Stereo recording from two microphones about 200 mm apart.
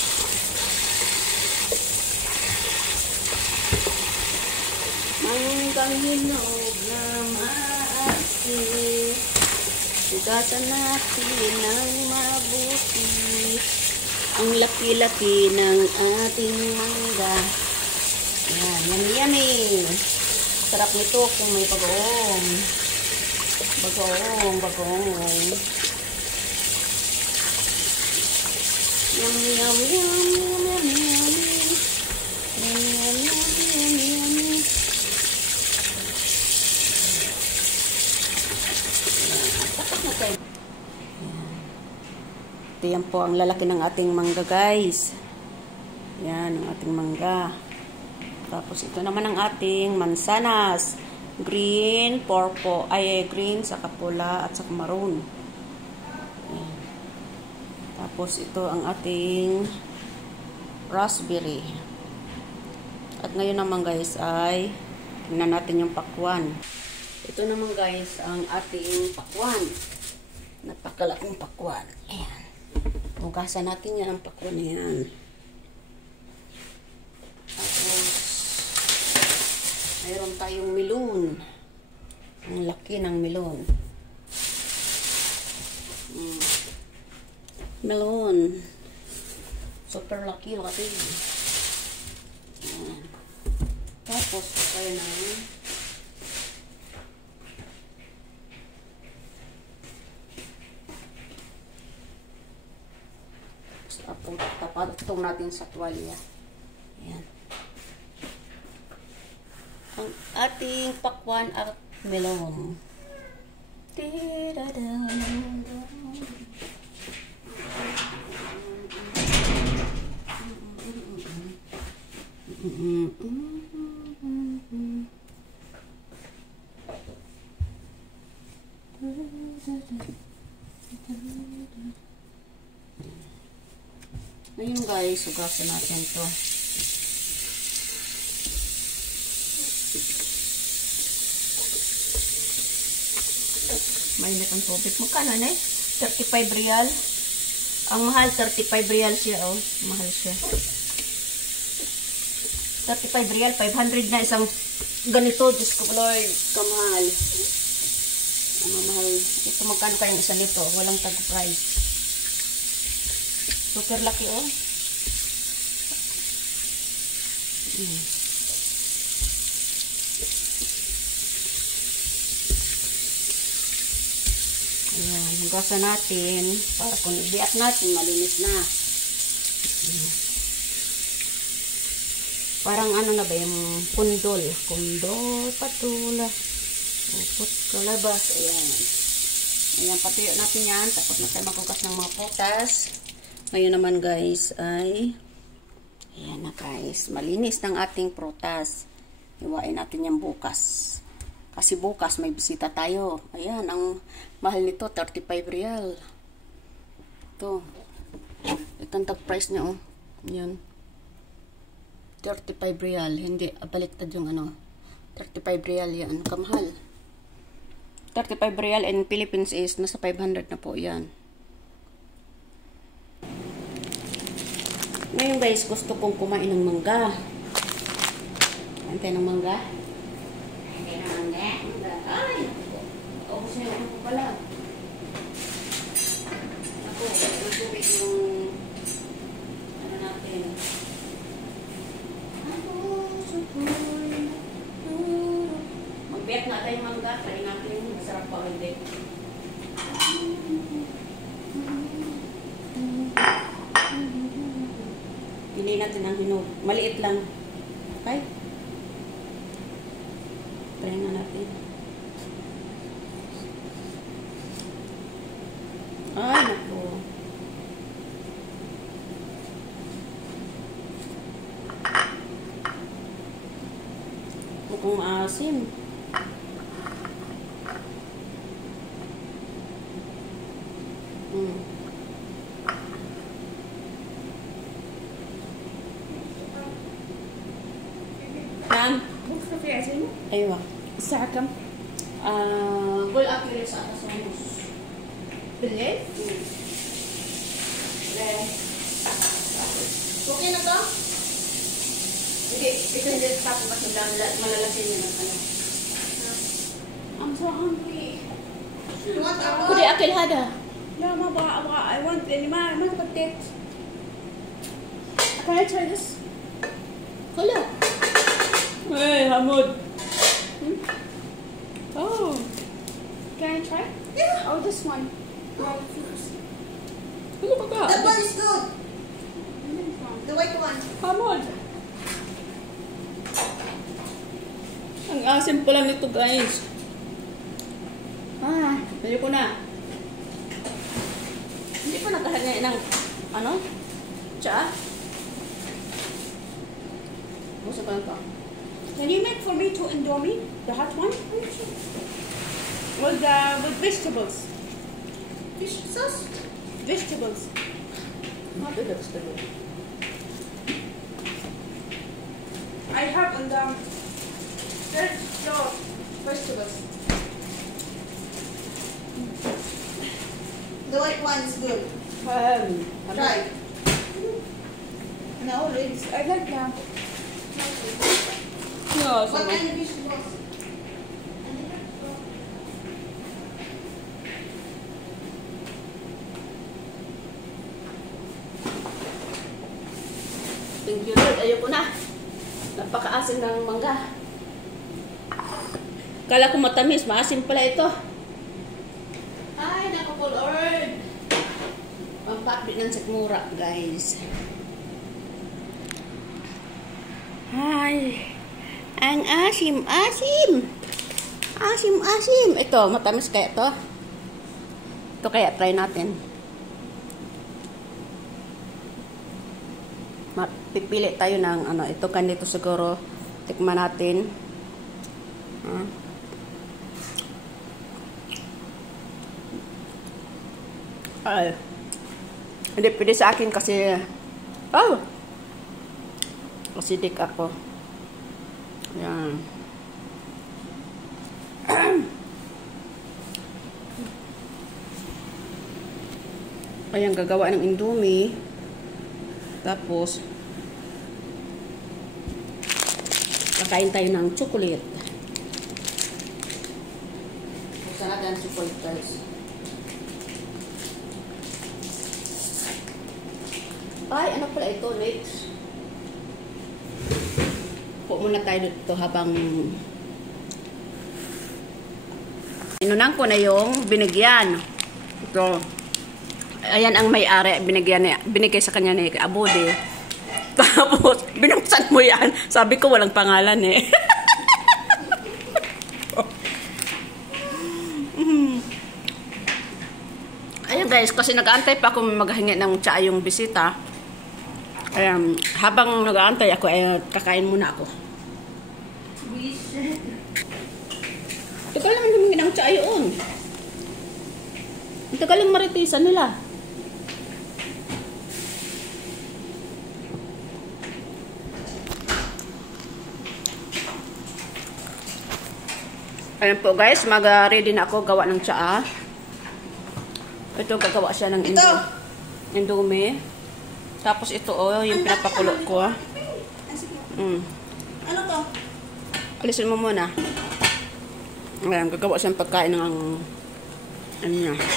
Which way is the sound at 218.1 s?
10° left (ahead or behind).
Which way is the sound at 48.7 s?
5° right (ahead or behind).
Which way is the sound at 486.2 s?
30° left (ahead or behind).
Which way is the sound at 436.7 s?
5° right (ahead or behind).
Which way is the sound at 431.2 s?
5° right (ahead or behind).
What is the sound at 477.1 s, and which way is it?
A woman's voice, 5° left (ahead or behind).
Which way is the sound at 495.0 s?
20° left (ahead or behind).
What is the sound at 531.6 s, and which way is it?
Speech, centre (ahead or behind).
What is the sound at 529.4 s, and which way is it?
A woman's voice, centre (ahead or behind).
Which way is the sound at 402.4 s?
50° left (ahead or behind).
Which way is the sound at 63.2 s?
Centre (ahead or behind).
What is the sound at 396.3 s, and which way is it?
A woman's voice, 30° left (ahead or behind).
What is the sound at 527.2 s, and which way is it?
A woman's voice, 5° left (ahead or behind).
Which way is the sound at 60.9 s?
Centre (ahead or behind).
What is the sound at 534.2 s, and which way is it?
A woman's voice, 5° left (ahead or behind).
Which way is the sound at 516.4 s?
10° left (ahead or behind).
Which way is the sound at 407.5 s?
10° left (ahead or behind).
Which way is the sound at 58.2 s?
10° right (ahead or behind).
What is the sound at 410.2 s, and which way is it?
A woman's voice, 15° right (ahead or behind).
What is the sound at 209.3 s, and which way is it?
Speech, 5° right (ahead or behind).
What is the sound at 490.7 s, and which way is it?
A woman's voice, 15° left (ahead or behind).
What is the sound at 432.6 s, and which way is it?
A woman's voice, 15° right (ahead or behind).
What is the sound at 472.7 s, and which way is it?
A woman's voice, 20° left (ahead or behind).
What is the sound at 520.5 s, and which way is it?
A woman's voice, 10° left (ahead or behind).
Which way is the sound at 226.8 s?
25° right (ahead or behind).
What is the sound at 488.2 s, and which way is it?
Hoot, 25° left (ahead or behind).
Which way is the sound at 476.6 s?
20° left (ahead or behind).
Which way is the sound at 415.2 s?
5° right (ahead or behind).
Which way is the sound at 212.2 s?
20° right (ahead or behind).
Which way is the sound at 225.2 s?
10° right (ahead or behind).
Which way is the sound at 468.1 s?
40° left (ahead or behind).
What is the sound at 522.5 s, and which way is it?
A woman's voice, 10° left (ahead or behind).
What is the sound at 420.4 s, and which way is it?
A woman's voice, 15° right (ahead or behind).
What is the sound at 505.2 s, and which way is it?
A woman's voice, 5° left (ahead or behind).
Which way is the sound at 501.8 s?
30° left (ahead or behind).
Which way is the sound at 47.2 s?
10° right (ahead or behind).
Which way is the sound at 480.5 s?
15° left (ahead or behind).